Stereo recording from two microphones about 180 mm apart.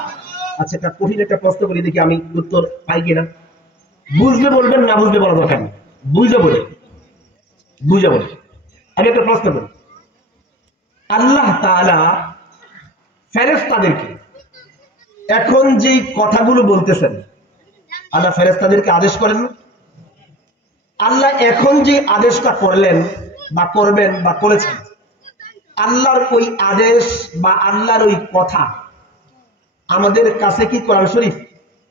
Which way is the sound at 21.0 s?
65° left (ahead or behind).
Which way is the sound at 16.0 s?
70° left (ahead or behind).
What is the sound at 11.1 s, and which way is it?
A man's voice, 55° left (ahead or behind).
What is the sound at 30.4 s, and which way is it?
A man's voice, 60° left (ahead or behind).